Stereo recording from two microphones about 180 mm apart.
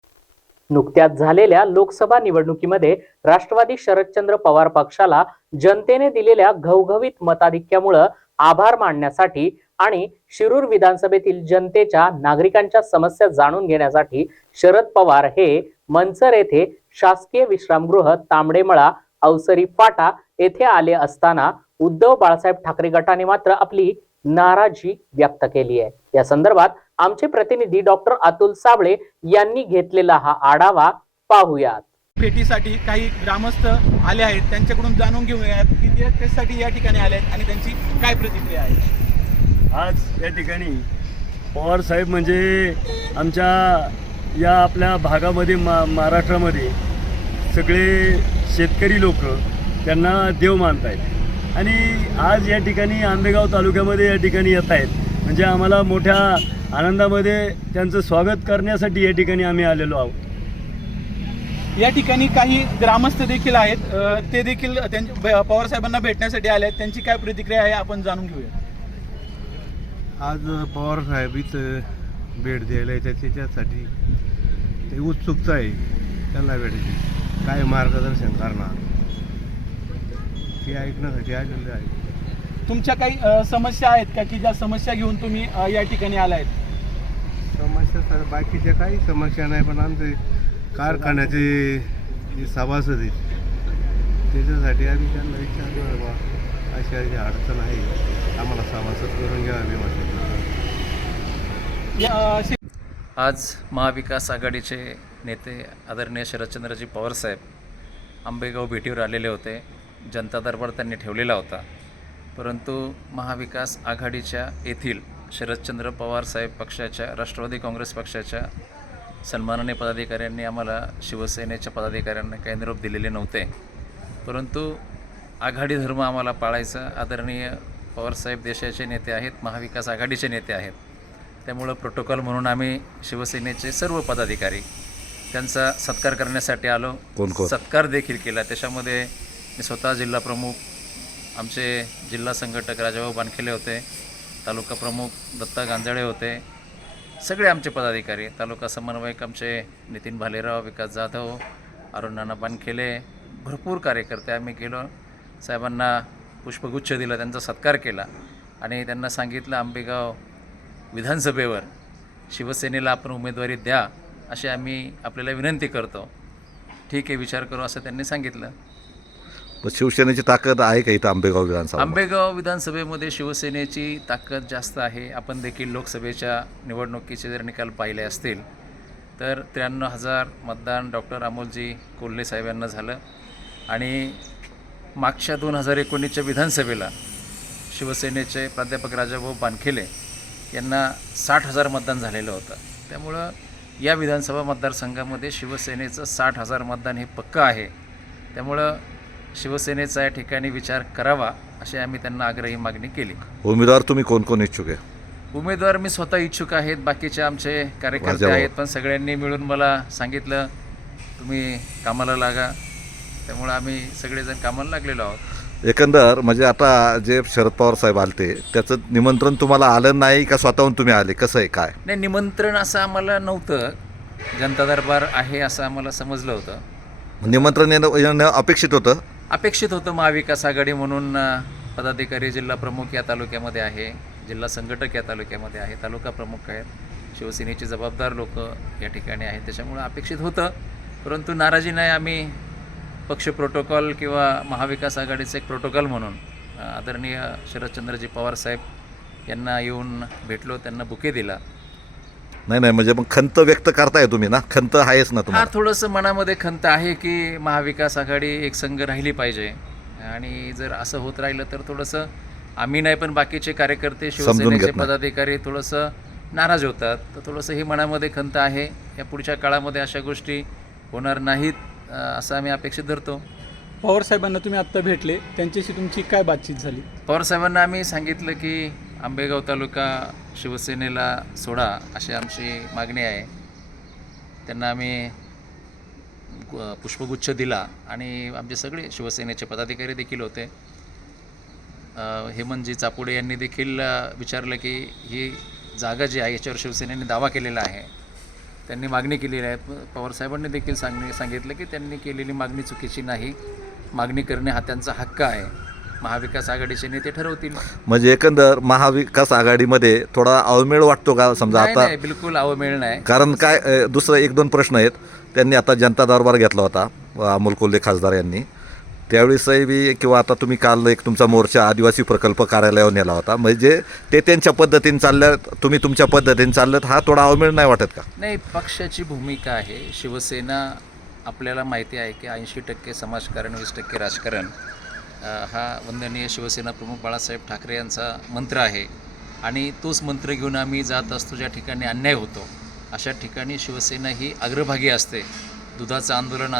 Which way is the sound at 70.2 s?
Centre (ahead or behind).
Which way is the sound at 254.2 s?
15° right (ahead or behind).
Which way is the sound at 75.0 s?
Centre (ahead or behind).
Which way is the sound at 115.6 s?
5° right (ahead or behind).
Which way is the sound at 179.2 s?
10° right (ahead or behind).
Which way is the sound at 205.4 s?
10° right (ahead or behind).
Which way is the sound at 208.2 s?
5° right (ahead or behind).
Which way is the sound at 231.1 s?
15° right (ahead or behind).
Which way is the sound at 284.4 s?
5° right (ahead or behind).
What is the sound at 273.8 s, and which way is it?
Speech, 20° left (ahead or behind).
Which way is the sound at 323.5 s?
10° right (ahead or behind).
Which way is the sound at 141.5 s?
5° right (ahead or behind).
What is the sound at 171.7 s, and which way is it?
Speech, 5° right (ahead or behind).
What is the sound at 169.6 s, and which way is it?
Speech, 15° right (ahead or behind).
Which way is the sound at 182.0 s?
Centre (ahead or behind).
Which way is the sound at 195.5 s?
5° left (ahead or behind).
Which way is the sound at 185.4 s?
Centre (ahead or behind).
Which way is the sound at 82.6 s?
25° left (ahead or behind).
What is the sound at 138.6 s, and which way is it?
Speech, 5° right (ahead or behind).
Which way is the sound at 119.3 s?
5° right (ahead or behind).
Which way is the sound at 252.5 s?
15° right (ahead or behind).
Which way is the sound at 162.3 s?
15° right (ahead or behind).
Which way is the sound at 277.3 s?
15° right (ahead or behind).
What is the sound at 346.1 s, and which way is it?
Speech, 5° right (ahead or behind).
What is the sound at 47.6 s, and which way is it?
Speech, 5° right (ahead or behind).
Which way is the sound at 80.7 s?
Centre (ahead or behind).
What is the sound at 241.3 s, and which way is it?
Speech, 10° right (ahead or behind).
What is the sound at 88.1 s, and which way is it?
Speech, 10° right (ahead or behind).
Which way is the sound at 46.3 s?
Centre (ahead or behind).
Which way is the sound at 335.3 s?
10° right (ahead or behind).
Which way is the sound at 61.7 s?
30° left (ahead or behind).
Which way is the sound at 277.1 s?
10° right (ahead or behind).